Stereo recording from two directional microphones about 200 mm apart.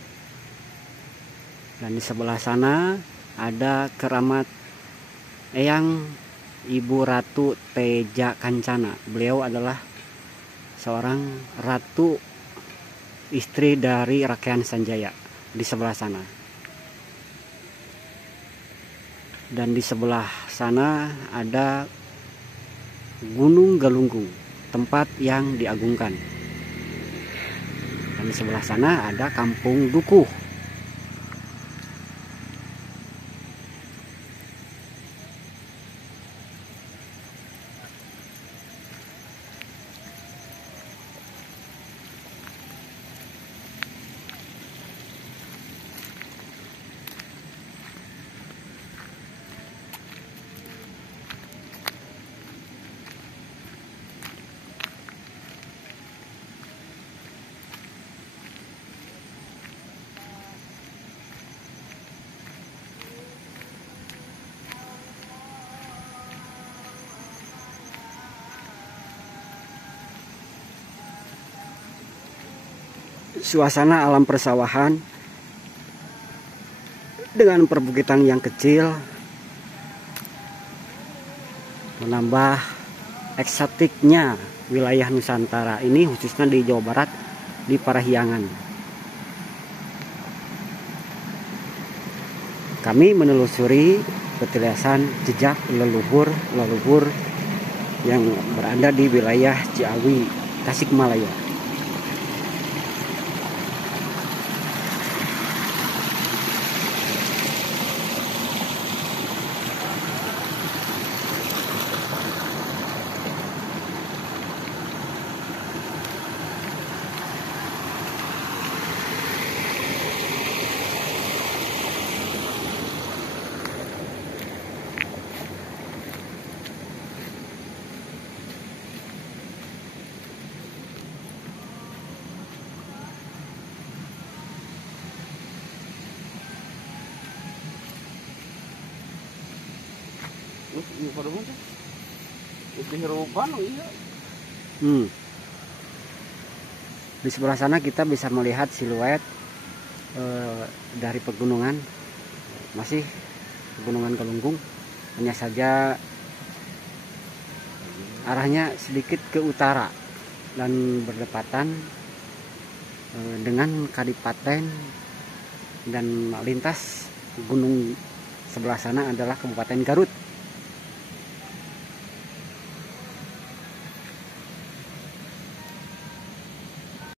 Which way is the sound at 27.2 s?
55° left (ahead or behind).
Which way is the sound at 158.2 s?
5° right (ahead or behind).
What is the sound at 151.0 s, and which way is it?
Speech, 5° right (ahead or behind).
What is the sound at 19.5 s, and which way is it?
Speech, 10° right (ahead or behind).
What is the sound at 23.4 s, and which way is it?
A man's voice, 5° right (ahead or behind).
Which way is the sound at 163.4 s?
10° right (ahead or behind).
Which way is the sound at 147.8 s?
10° right (ahead or behind).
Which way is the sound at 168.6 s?
Centre (ahead or behind).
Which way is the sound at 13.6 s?
5° right (ahead or behind).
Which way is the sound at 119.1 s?
35° right (ahead or behind).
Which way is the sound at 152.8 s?
20° right (ahead or behind).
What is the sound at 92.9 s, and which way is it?
Speech, 10° right (ahead or behind).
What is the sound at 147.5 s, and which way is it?
Speech, centre (ahead or behind).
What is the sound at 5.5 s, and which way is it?
Speech, 5° right (ahead or behind).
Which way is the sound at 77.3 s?
10° right (ahead or behind).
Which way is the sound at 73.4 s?
15° right (ahead or behind).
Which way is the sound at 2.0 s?
15° right (ahead or behind).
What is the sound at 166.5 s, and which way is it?
Speech, 5° right (ahead or behind).